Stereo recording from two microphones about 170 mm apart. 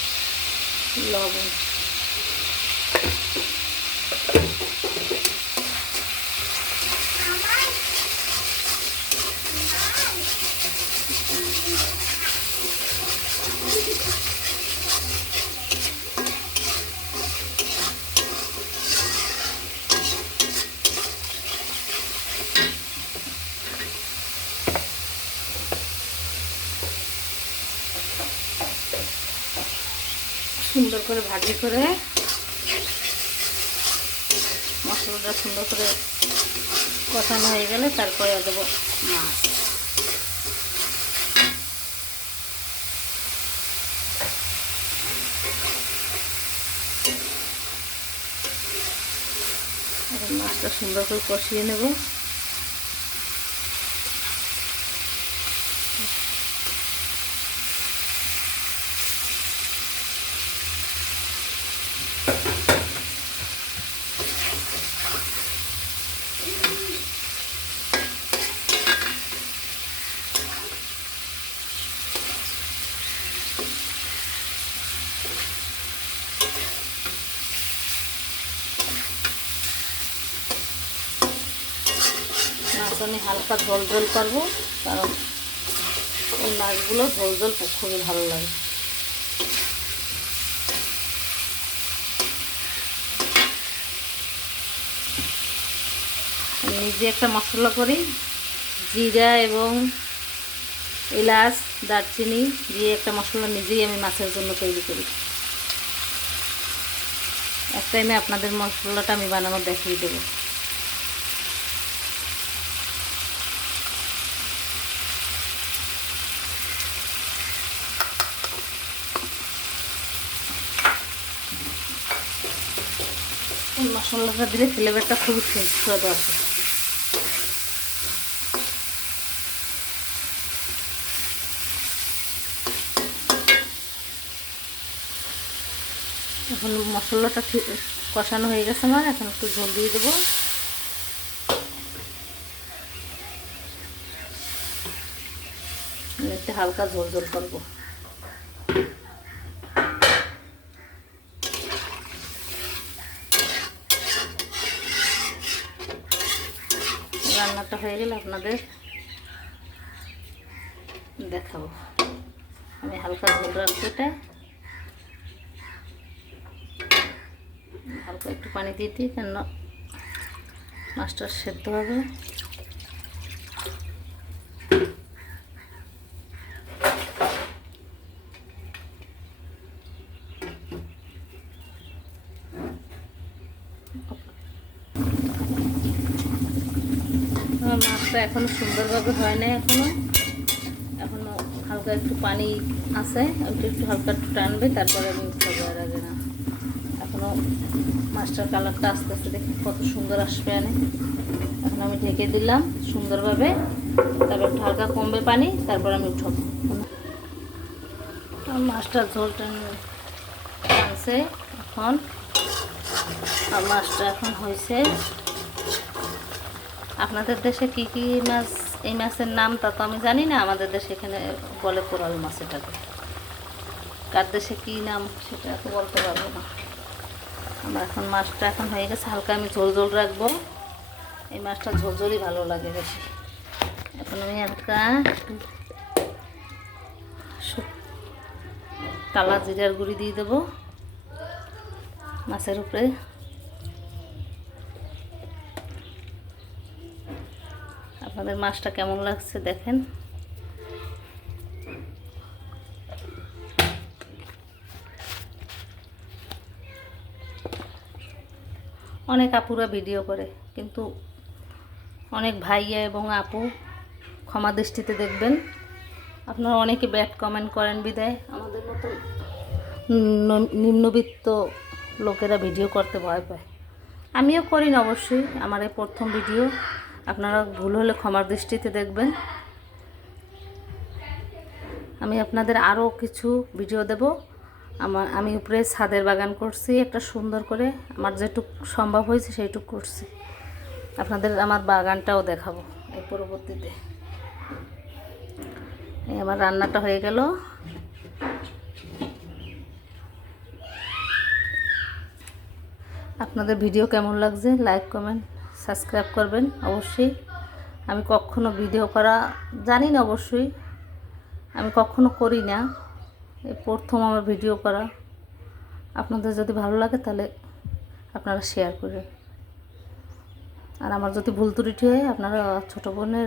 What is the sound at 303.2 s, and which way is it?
A woman's voice, 5° left (ahead or behind).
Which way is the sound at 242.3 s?
5° right (ahead or behind).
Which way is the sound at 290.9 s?
10° right (ahead or behind).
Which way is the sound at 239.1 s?
Centre (ahead or behind).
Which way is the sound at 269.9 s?
25° left (ahead or behind).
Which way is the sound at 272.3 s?
5° left (ahead or behind).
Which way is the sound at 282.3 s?
15° left (ahead or behind).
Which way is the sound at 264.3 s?
15° left (ahead or behind).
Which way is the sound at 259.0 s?
10° left (ahead or behind).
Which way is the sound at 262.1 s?
5° left (ahead or behind).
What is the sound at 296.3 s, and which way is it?
A woman's voice, centre (ahead or behind).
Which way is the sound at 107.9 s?
5° right (ahead or behind).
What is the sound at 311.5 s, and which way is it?
A woman's voice, 15° left (ahead or behind).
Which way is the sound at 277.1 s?
Centre (ahead or behind).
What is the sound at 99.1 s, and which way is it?
Frying, 5° left (ahead or behind).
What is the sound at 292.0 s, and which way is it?
A woman's voice, centre (ahead or behind).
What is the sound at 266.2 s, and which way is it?
Speech, 15° left (ahead or behind).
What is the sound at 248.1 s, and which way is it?
A woman's voice, centre (ahead or behind).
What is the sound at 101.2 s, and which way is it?
Frying, 5° left (ahead or behind).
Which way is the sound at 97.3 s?
5° right (ahead or behind).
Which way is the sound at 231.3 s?
5° right (ahead or behind).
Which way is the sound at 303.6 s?
20° left (ahead or behind).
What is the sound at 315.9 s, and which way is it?
A woman's voice, 10° left (ahead or behind).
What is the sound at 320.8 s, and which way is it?
A woman's voice, 15° left (ahead or behind).